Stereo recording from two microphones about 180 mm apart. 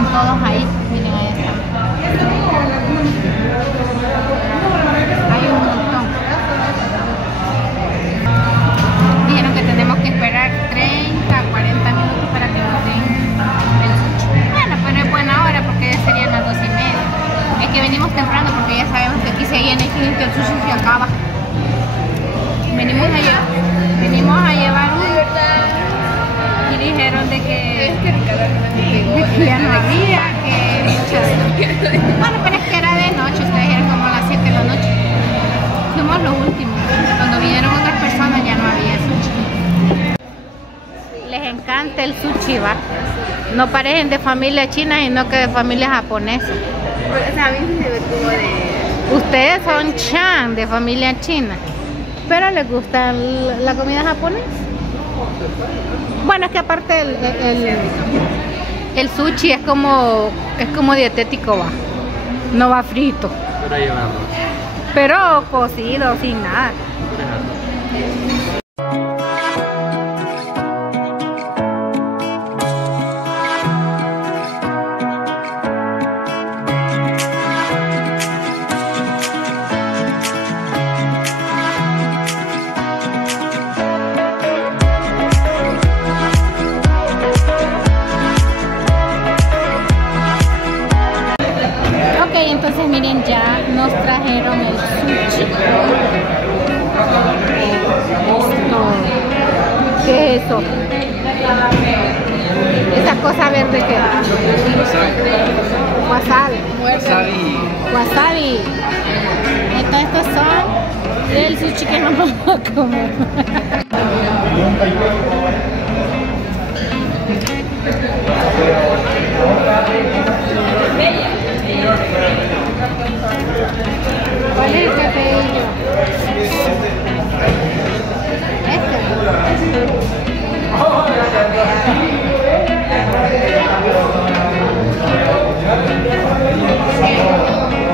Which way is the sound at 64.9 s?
Centre (ahead or behind).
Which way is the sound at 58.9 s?
Centre (ahead or behind).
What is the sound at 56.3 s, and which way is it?
Speech, 10° right (ahead or behind).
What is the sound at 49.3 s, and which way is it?
A woman's voice, centre (ahead or behind).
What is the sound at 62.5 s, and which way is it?
A woman's voice, centre (ahead or behind).